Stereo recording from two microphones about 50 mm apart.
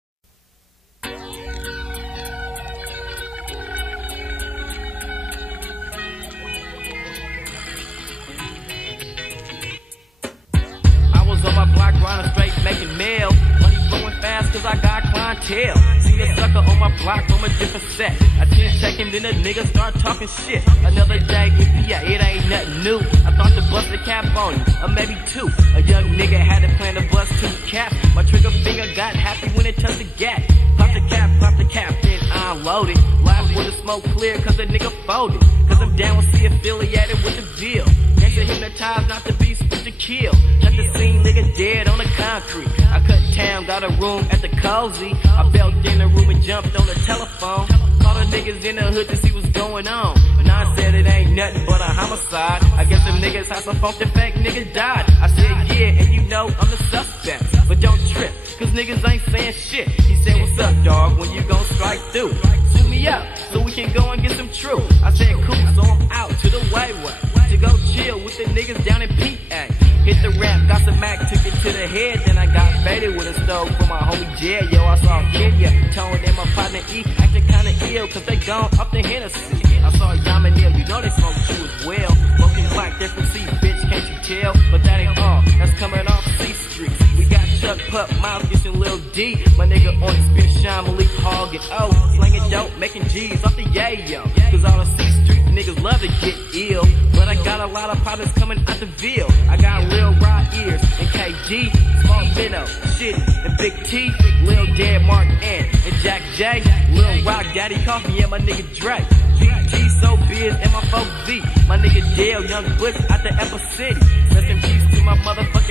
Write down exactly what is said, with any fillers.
Grinding straight, making mail. Money flowing fast cause I got clientele. See a sucker on my block from a different set. I didn't check him, then the nigga start talking shit. Another day, yeah, it ain't nothing new. I thought to bust a cap on him, or maybe two. A young nigga had to plan to bust two caps. My trigger finger got happy when it touched the gat. Pop the cap, pop the cap, then I unloaded. Laugh when the smoke clear cause the nigga folded. Cause I'm down with C affiliated with the deal. Can't say hypnotized not to be supposed to kill. Let the scene nigga dead on the concrete. I cut town, got a room at the cozy. I felt in the room and jumped on the telephone. Called the niggas in the hood to see what's going on. And I said it ain't nothing but a homicide. I guess them niggas had some funk, the fake niggas died. I said yeah, and you know I'm the suspect. But don't trip, cause niggas ain't saying shit. He said what's up dog, when you gon' strike through? Shoot me up, so we can go and get some truth. I said cool, so I'm out to the way way. To go chill with the niggas down in P A. Hit the rap, got some Mac, took it to the head. Then I got faded with a stove for my homie Jed. Yo, I saw Kenya, Tone and my partner E acting kinda ill cause they gone up the Hennessy. I saw Yamanil, you know they smoke you as well. Smoking black, different C, bitch, can't you tell? But that ain't all, that's coming off C Street. We got Chuck, Pup, Mouthpiece, and Lil D. My nigga on the spin, Shine, Malik, Hog, and O. Slanging dope, making G's off the yayo. Cause all the C Street niggas love to get ill. But I got a lot of partners coming out the Ville. I got Lil Rod Ears and K G, Small Minnow, Shitty, and Big T, Lil Dead Mark N, and Jack J, Lil Rock Daddy Coffee, and my nigga Dre. P G So Biz and my folks V. My nigga Dale, Young Butch out the Upper City. Rest in peace to my motherfucking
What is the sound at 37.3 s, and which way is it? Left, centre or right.
Music, right.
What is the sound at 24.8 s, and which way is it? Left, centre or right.
Music, right.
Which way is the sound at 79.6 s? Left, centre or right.
Right.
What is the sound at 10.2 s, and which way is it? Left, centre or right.
Music, right.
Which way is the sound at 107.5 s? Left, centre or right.
Right.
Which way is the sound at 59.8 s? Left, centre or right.
Centre.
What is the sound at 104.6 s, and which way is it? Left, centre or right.
Music, right.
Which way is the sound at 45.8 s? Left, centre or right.
Right.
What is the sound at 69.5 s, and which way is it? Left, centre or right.
Music, right.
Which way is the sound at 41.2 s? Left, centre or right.
Right.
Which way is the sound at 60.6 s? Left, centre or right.
Right.